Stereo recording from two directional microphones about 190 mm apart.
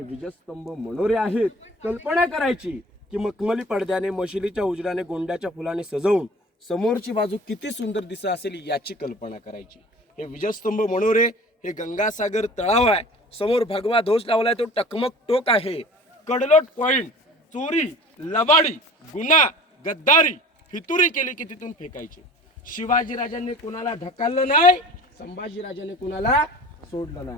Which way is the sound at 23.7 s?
15° left (ahead or behind).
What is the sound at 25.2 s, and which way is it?
Speech, 65° left (ahead or behind).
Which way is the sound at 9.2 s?
35° left (ahead or behind).